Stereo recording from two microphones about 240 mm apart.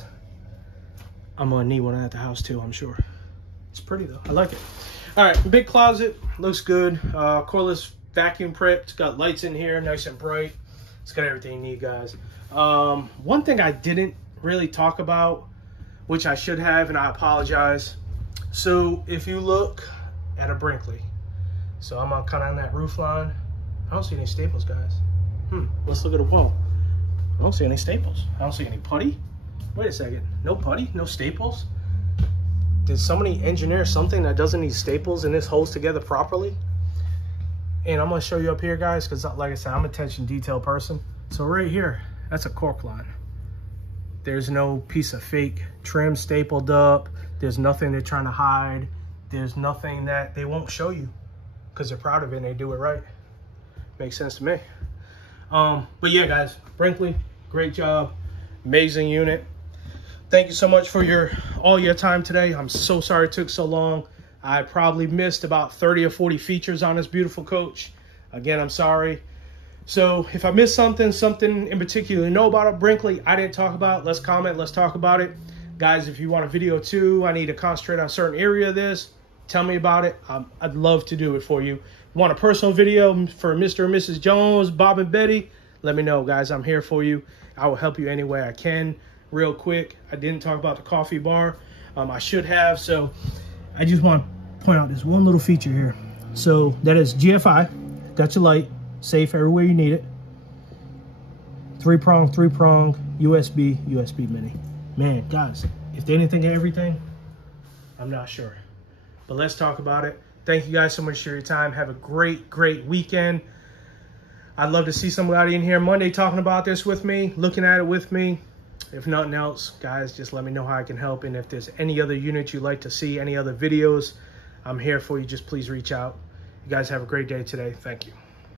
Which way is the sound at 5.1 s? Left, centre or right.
Right.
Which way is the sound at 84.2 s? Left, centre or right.
Right.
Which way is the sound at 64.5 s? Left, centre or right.
Right.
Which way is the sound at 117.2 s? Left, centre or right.
Centre.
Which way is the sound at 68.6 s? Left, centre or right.
Right.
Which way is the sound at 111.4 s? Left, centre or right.
Centre.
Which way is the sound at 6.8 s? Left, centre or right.
Right.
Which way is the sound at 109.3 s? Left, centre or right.
Right.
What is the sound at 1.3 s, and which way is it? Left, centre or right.
Speech, right.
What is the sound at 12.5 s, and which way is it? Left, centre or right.
Speech, right.